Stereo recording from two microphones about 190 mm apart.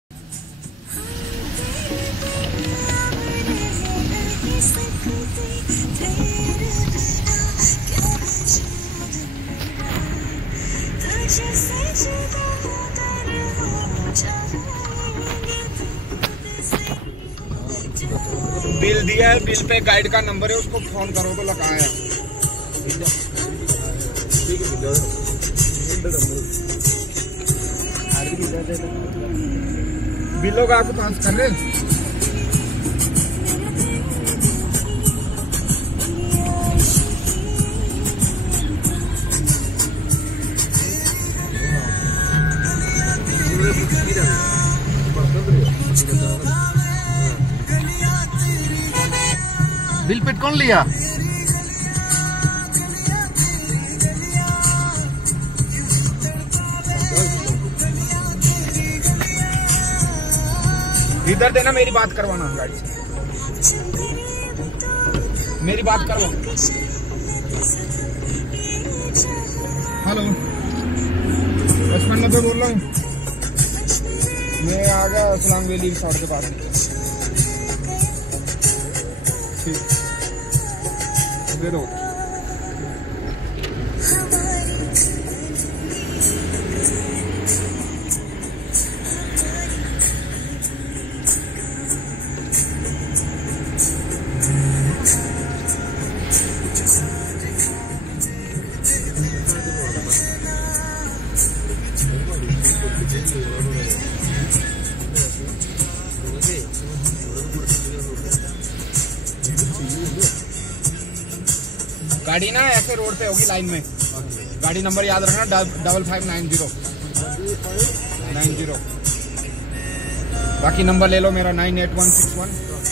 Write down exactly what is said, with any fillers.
Bill दिया है, bill pay guide का नंबर है, उसको फोन करो तो लगाया। ठीक है, बिलों का आपको पास कर रहे बिल पेट कौन लिया? इधर देना, मेरी बात करवाना गाड़ी से, मेरी बात करवा। हेलो, लक्ष्मण नगर बोल रहा हूँ, मैं आ गया सलाम वैली रिसोर्ट के पास। ठीक, दे दो। गाड़ी ना ऐसे रोड पे होगी लाइन में। गाड़ी नंबर याद रखना, double five nine zero nine zero. बाकी नंबर ले लो मेरा, nine eight one six one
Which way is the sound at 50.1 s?
Centre (ahead or behind).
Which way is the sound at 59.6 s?
35° left (ahead or behind).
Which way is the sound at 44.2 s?
30° left (ahead or behind).